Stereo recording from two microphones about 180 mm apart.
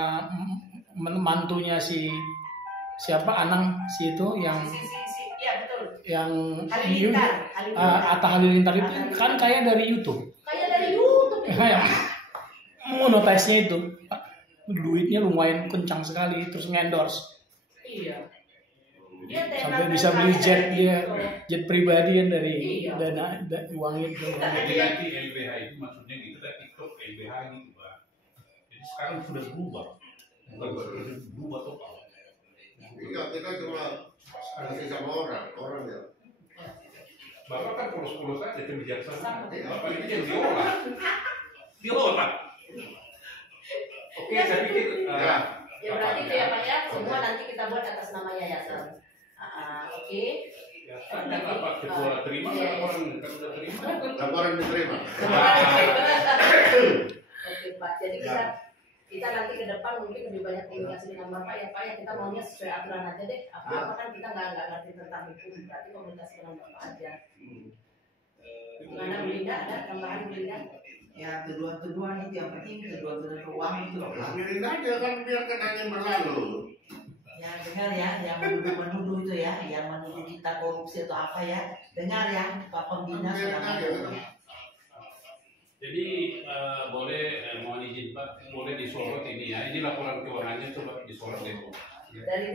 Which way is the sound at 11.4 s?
25° right (ahead or behind).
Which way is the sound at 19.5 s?
20° right (ahead or behind).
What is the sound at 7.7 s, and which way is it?
A man's voice, 25° right (ahead or behind).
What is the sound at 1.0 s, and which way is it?
A man's voice, 25° right (ahead or behind).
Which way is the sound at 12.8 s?
15° right (ahead or behind).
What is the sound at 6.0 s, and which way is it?
A man's voice, 25° right (ahead or behind).